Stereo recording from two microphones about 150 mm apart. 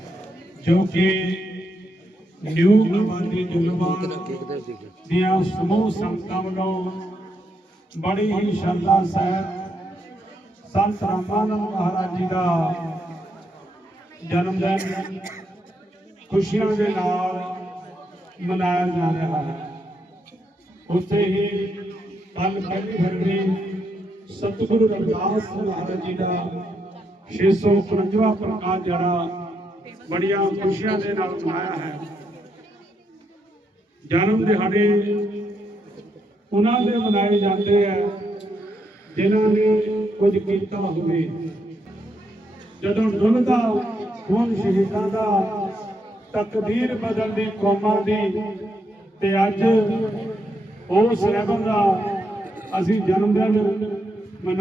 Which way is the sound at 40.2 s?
50° right (ahead or behind).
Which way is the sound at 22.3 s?
35° right (ahead or behind).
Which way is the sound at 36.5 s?
40° right (ahead or behind).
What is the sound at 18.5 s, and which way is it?
A man's voice, 10° right (ahead or behind).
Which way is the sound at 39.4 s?
40° right (ahead or behind).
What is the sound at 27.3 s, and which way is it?
A man's voice, 55° right (ahead or behind).